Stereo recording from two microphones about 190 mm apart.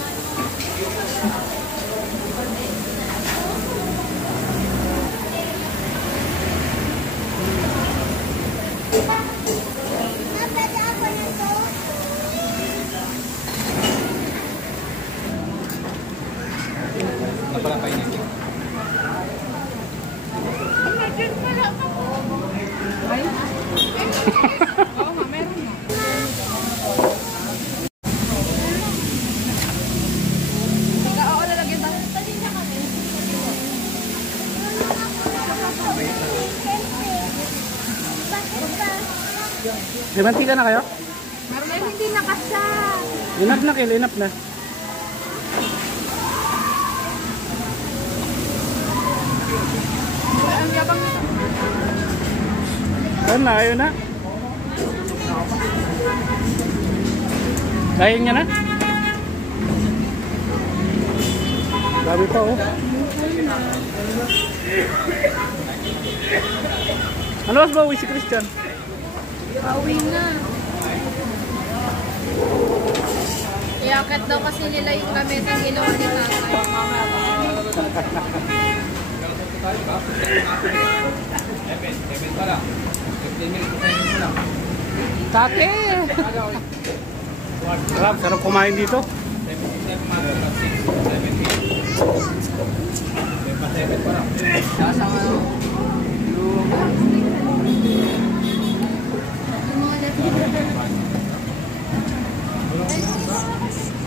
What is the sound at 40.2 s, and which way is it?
Speech, 15° right (ahead or behind).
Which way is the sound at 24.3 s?
55° right (ahead or behind).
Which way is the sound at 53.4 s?
15° right (ahead or behind).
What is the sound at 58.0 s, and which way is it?
Speech, 5° right (ahead or behind).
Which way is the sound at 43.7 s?
20° right (ahead or behind).